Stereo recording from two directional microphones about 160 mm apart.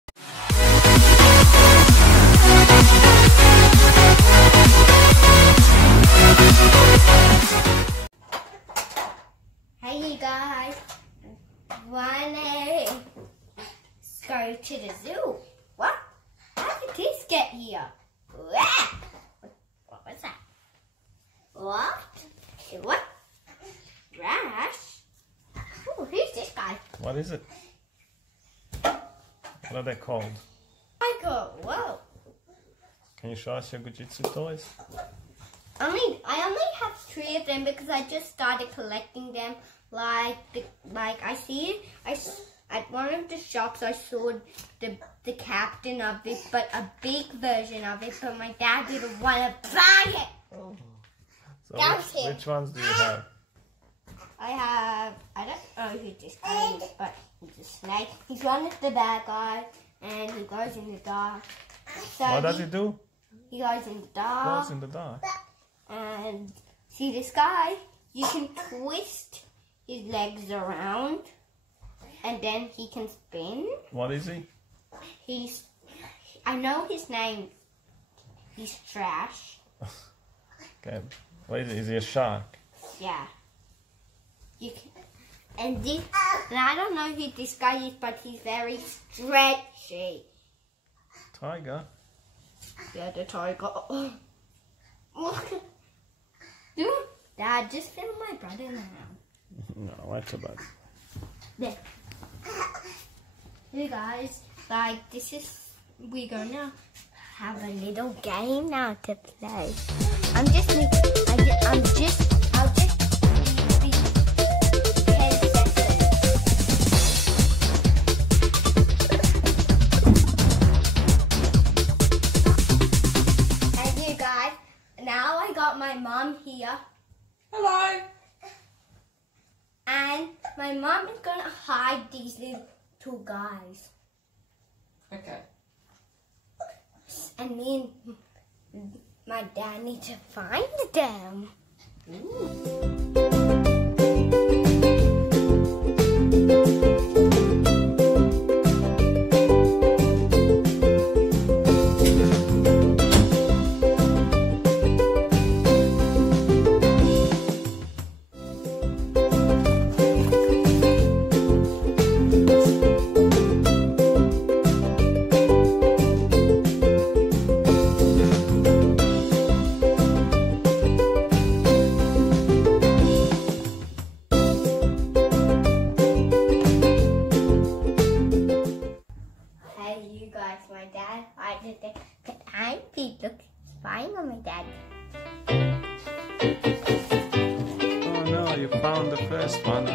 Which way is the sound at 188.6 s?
10° left (ahead or behind).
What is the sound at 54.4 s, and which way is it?
Speech, 15° right (ahead or behind).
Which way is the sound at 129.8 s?
10° right (ahead or behind).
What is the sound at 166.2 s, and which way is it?
Music, centre (ahead or behind).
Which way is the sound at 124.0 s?
20° right (ahead or behind).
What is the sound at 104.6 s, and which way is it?
A woman's voice, 10° right (ahead or behind).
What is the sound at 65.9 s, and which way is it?
Speech, 10° right (ahead or behind).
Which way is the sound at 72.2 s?
10° right (ahead or behind).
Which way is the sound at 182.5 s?
15° right (ahead or behind).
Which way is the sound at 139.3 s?
20° right (ahead or behind).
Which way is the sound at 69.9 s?
10° right (ahead or behind).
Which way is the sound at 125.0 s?
10° right (ahead or behind).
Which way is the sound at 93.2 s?
10° right (ahead or behind).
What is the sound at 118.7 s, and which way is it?
Music, centre (ahead or behind).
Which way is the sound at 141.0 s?
Centre (ahead or behind).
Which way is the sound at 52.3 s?
5° left (ahead or behind).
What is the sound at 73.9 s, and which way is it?
Speech, centre (ahead or behind).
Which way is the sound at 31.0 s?
10° right (ahead or behind).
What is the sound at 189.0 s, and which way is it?
Music, centre (ahead or behind).